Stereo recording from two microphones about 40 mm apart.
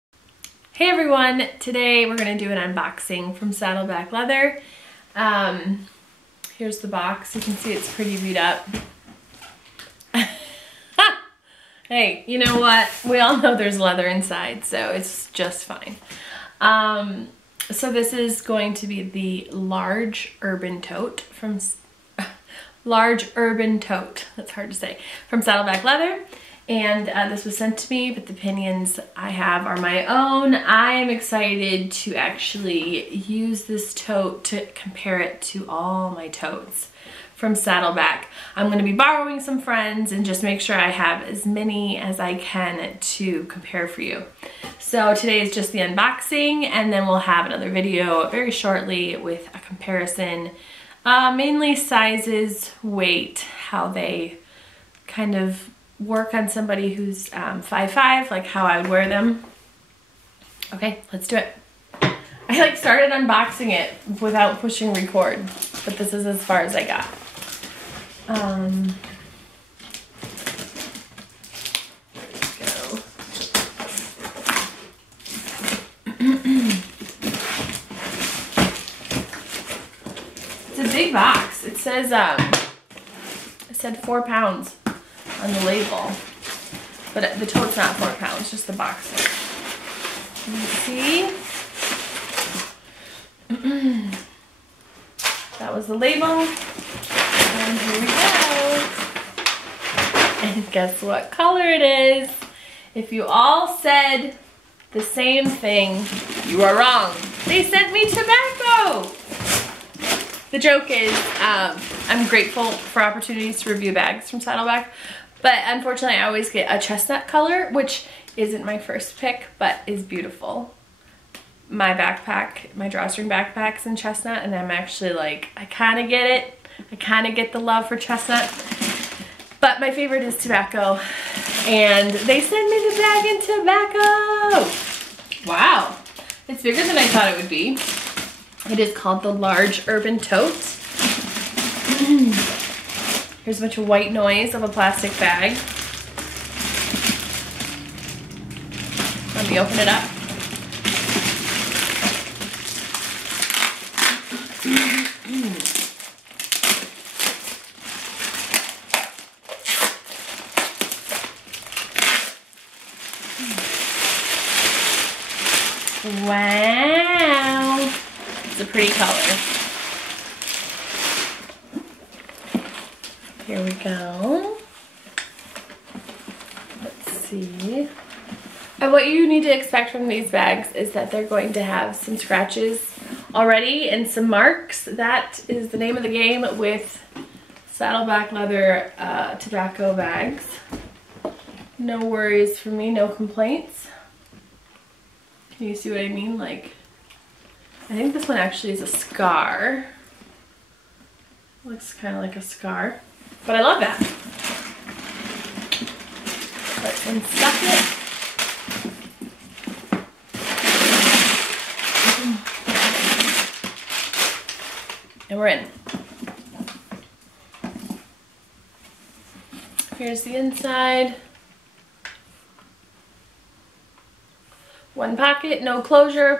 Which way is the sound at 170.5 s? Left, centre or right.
Right.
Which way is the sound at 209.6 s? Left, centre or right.
Centre.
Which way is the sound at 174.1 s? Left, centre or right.
Centre.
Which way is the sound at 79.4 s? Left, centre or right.
Centre.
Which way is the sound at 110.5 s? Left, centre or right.
Centre.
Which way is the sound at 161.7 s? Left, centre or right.
Centre.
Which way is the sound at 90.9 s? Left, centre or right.
Centre.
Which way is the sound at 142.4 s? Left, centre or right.
Centre.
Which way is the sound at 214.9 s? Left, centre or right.
Left.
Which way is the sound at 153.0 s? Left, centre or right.
Centre.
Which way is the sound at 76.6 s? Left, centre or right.
Left.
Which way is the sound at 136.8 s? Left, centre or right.
Centre.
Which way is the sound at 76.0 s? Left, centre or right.
Centre.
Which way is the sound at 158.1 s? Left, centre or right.
Centre.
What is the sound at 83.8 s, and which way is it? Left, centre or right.
Speech, centre.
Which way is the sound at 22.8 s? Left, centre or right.
Centre.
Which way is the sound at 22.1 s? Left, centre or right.
Centre.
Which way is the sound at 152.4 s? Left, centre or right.
Centre.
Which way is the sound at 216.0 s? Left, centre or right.
Centre.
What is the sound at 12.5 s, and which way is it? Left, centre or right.
Speech, left.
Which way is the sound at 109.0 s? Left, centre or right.
Centre.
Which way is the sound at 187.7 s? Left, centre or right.
Right.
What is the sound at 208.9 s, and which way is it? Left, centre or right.
Dog, centre.